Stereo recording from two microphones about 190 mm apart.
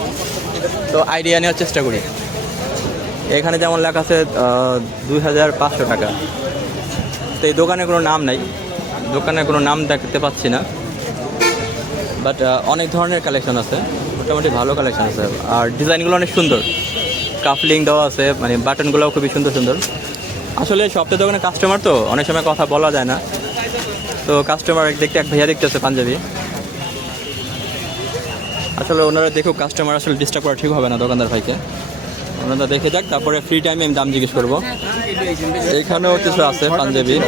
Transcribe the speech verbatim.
তো আইডিয়া নেওয়ার চেষ্টা করি। এখানে যেমন লেখা আছে দুই হাজার পাঁচশো টাকা। তো এই দোকানে কোনো নাম নাই, দোকানে কোনো নাম দেখতে পাচ্ছি না, বাট অনেক ধরনের কালেকশন আছে, মোটামুটি ভালো কালেকশন আছে। আর ডিজাইনগুলো অনেক সুন্দর, কাফলিং দেওয়া আছে, মানে বাটনগুলোও খুবই সুন্দর সুন্দর। আসলে সপ্তাহ দোকানে কাস্টমার তো অনেক সময় কথা বলা যায় না, তো কাস্টমার দেখতে এক ভাইয়া দেখতেছে পাঞ্জাবি। আসলে ওনারা দেখুক, কাস্টমার আসলে ডিস্টার্ব করা ঠিক হবে না দোকানদার ভাইকে, ওনারা দেখে যাক, তারপরে ফ্রি টাইমে আমি দাম জিজ্ঞেস করবো। এইখানেও কিছু আছে পাঞ্জাবি,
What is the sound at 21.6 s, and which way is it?
A man's voice, centre (ahead or behind).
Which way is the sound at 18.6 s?
5° right (ahead or behind).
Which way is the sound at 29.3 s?
50° right (ahead or behind).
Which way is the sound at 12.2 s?
25° right (ahead or behind).